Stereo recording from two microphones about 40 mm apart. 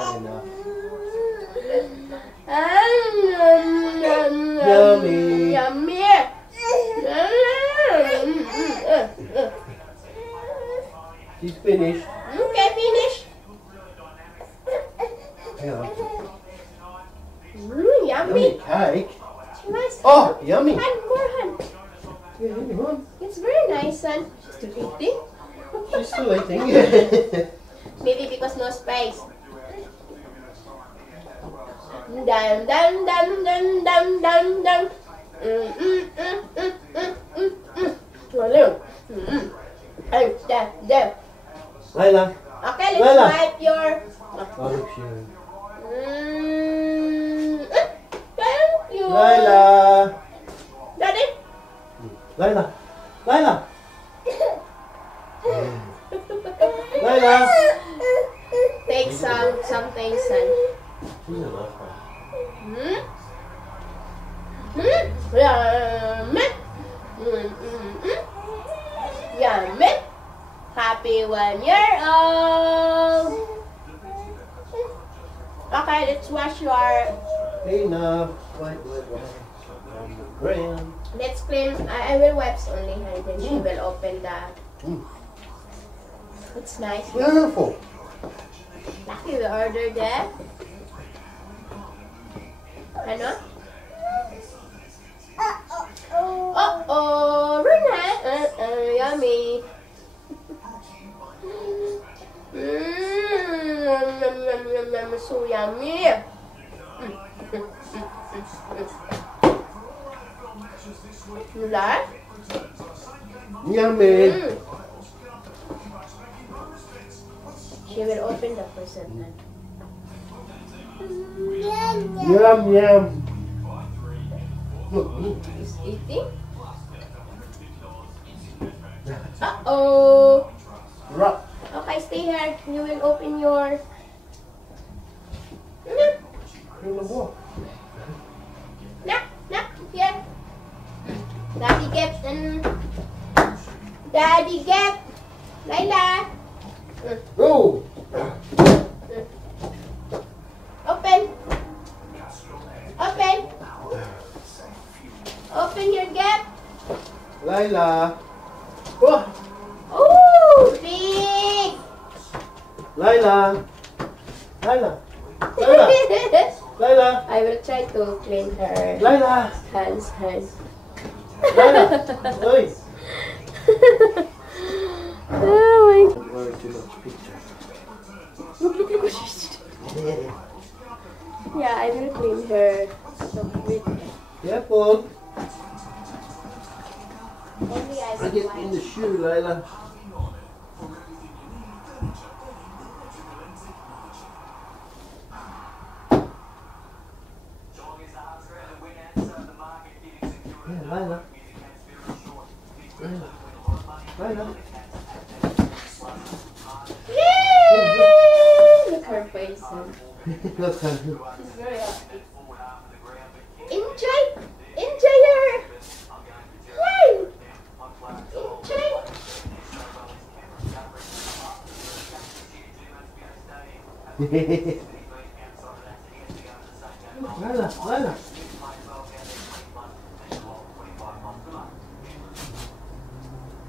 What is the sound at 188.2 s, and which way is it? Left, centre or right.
Speech, centre.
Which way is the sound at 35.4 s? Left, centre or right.
Centre.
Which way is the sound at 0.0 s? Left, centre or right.
Centre.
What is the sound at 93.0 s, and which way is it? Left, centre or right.
A woman's voice, centre.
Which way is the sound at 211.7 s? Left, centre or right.
Centre.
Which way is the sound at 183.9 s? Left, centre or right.
Centre.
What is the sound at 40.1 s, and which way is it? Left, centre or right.
A woman's voice, centre.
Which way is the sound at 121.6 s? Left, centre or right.
Centre.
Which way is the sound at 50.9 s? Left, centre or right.
Centre.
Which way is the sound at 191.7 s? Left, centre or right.
Centre.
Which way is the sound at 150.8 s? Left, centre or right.
Centre.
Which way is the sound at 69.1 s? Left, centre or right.
Centre.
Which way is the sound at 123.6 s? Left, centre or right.
Centre.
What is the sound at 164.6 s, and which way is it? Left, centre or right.
A child's voice, centre.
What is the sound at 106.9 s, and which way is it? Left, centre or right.
Music, centre.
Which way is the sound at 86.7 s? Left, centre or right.
Centre.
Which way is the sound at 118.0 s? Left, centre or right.
Centre.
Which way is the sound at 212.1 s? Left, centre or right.
Centre.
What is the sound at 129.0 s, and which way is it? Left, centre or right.
A woman's voice, centre.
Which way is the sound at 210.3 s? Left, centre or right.
Centre.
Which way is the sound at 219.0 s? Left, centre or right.
Centre.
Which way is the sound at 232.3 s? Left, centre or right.
Centre.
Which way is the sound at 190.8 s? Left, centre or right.
Centre.